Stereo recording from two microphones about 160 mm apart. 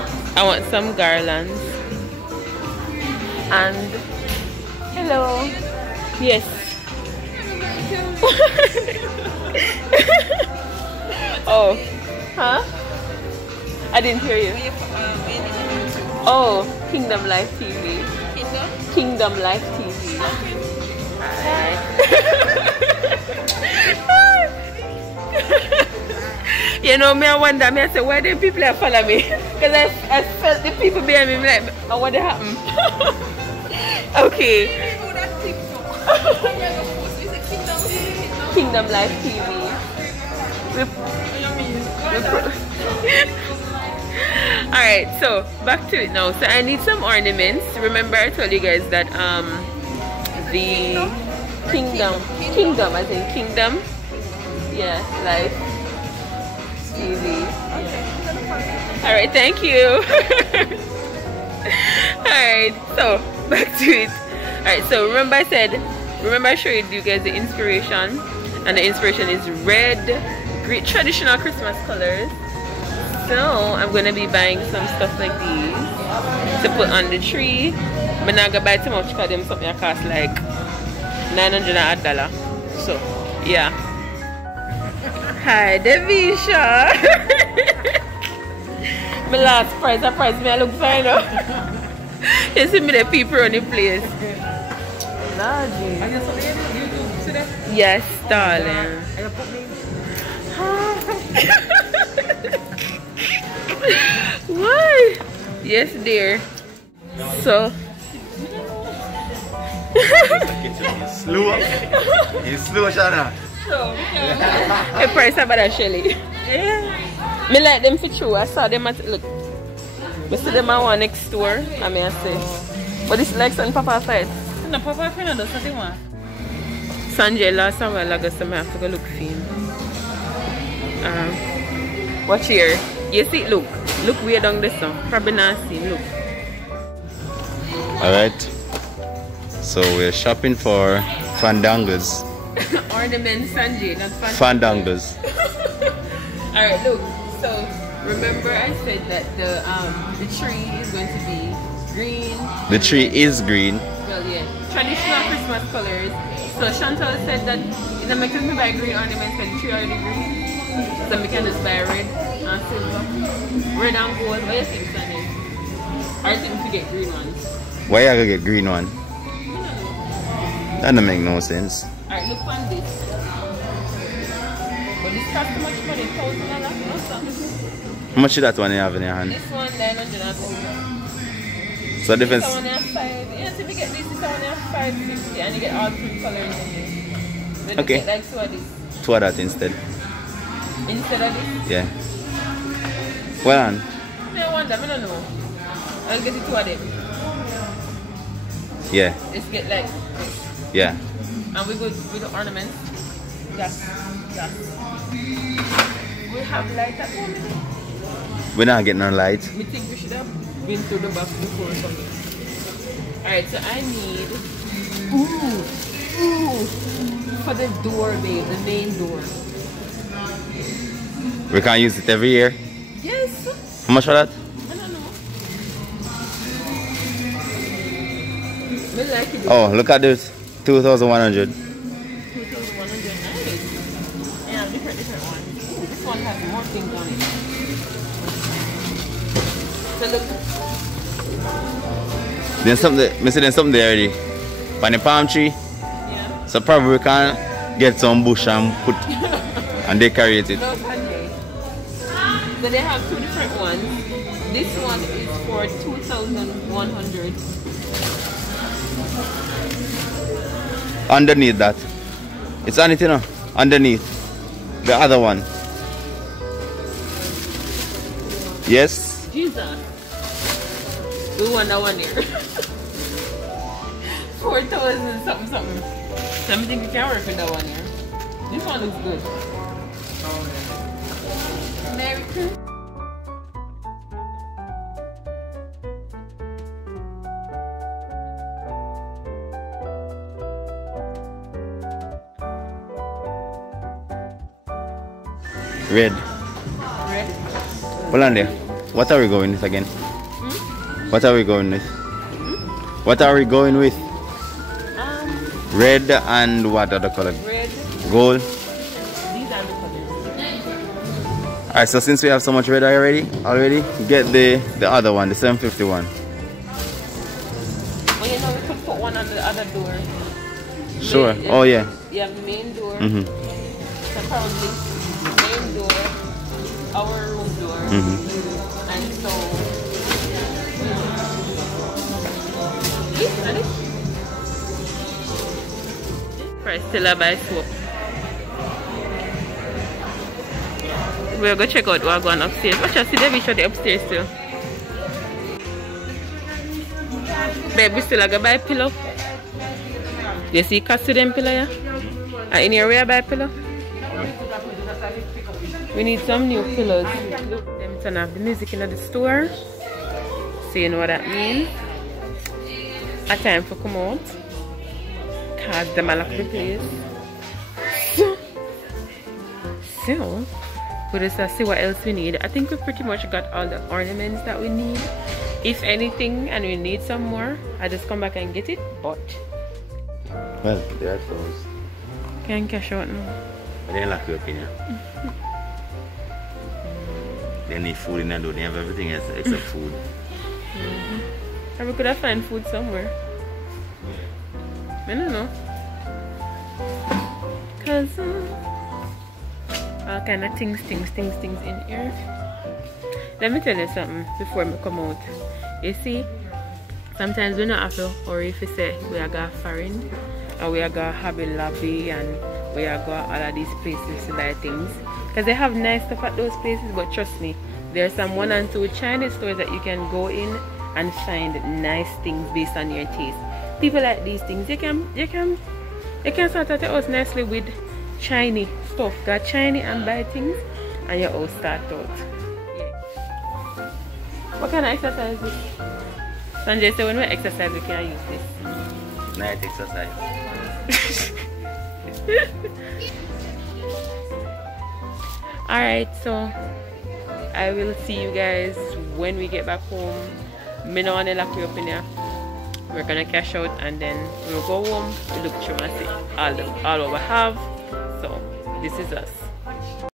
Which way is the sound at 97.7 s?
15° left (ahead or behind).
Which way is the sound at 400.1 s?
20° left (ahead or behind).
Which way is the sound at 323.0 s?
5° left (ahead or behind).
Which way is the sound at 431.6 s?
5° left (ahead or behind).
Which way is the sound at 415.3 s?
5° left (ahead or behind).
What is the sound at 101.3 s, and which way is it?
Music, 20° right (ahead or behind).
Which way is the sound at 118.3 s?
15° left (ahead or behind).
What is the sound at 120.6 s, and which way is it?
A woman's voice, 10° left (ahead or behind).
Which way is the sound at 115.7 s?
25° left (ahead or behind).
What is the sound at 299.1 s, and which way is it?
Speech, 10° right (ahead or behind).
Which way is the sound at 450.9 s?
5° right (ahead or behind).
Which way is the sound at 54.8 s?
5° left (ahead or behind).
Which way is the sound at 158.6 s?
20° left (ahead or behind).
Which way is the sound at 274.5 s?
25° left (ahead or behind).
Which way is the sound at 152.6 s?
5° left (ahead or behind).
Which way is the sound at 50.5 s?
10° left (ahead or behind).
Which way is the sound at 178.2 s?
10° left (ahead or behind).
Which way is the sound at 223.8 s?
Centre (ahead or behind).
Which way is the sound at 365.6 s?
5° left (ahead or behind).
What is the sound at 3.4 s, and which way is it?
A woman's voice, 10° left (ahead or behind).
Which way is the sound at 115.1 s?
15° left (ahead or behind).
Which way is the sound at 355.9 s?
25° left (ahead or behind).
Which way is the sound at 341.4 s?
10° left (ahead or behind).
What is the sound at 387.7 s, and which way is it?
Speech, 5° left (ahead or behind).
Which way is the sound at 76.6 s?
Centre (ahead or behind).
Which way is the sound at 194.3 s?
15° left (ahead or behind).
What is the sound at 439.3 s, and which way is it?
Speech, 10° left (ahead or behind).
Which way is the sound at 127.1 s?
5° left (ahead or behind).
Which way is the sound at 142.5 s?
65° left (ahead or behind).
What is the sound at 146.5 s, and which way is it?
Speech, 50° left (ahead or behind).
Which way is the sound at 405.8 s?
10° left (ahead or behind).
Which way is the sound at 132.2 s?
15° left (ahead or behind).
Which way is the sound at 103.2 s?
10° right (ahead or behind).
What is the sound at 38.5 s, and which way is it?
Speech, 15° left (ahead or behind).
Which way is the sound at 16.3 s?
20° left (ahead or behind).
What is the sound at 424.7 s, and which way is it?
Speech, 5° left (ahead or behind).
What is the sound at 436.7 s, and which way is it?
Speech, 10° right (ahead or behind).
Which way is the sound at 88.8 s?
10° left (ahead or behind).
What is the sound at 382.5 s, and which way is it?
A woman's voice, 5° left (ahead or behind).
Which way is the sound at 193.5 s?
5° left (ahead or behind).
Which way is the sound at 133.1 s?
10° right (ahead or behind).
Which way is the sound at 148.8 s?
25° left (ahead or behind).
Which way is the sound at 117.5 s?
25° left (ahead or behind).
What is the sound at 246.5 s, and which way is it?
Speech, centre (ahead or behind).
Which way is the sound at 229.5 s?
10° right (ahead or behind).